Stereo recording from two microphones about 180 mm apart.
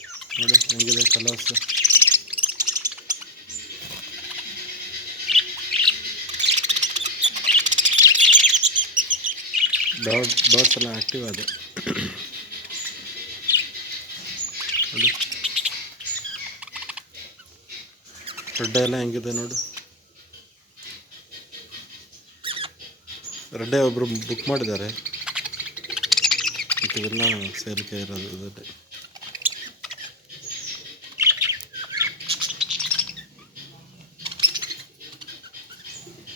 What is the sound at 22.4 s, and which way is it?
Rodents, 30° right (ahead or behind).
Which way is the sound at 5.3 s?
Centre (ahead or behind).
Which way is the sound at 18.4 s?
15° right (ahead or behind).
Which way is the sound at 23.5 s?
Centre (ahead or behind).